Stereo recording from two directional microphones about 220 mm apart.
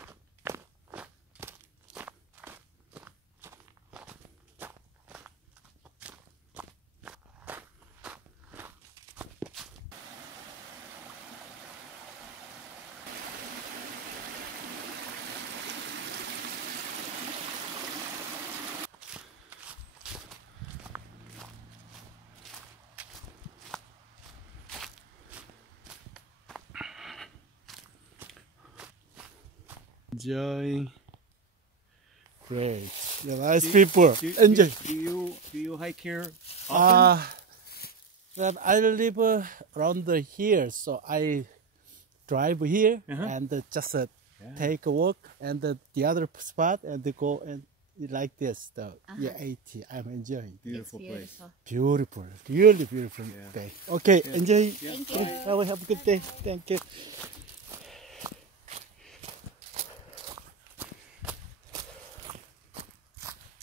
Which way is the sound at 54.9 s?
25° left (ahead or behind).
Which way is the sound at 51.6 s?
35° right (ahead or behind).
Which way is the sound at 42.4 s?
40° right (ahead or behind).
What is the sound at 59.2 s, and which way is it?
Walk, 30° right (ahead or behind).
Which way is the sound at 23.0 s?
5° right (ahead or behind).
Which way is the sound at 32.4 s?
30° right (ahead or behind).